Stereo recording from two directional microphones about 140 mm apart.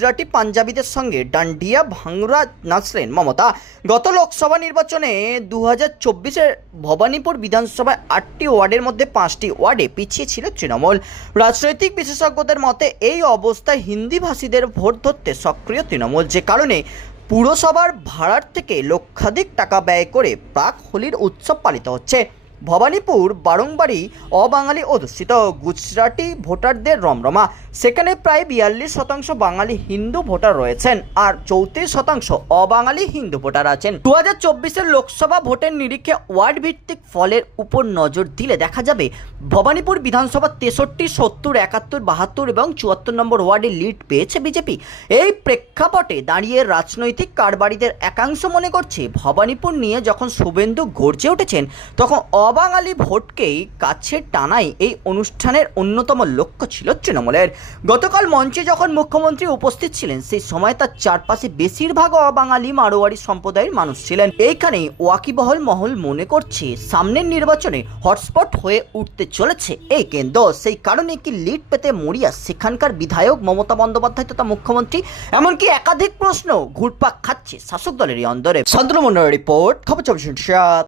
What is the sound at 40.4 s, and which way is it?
Speech, 25° right (ahead or behind).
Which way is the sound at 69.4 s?
40° right (ahead or behind).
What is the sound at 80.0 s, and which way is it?
Speech, 25° right (ahead or behind).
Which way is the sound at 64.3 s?
35° right (ahead or behind).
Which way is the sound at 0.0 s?
30° right (ahead or behind).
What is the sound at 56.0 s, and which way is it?
Speech, 35° right (ahead or behind).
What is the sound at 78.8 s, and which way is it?
Speech, 45° right (ahead or behind).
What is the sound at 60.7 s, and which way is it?
Speech, 30° right (ahead or behind).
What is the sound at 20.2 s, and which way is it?
A woman's voice, 30° right (ahead or behind).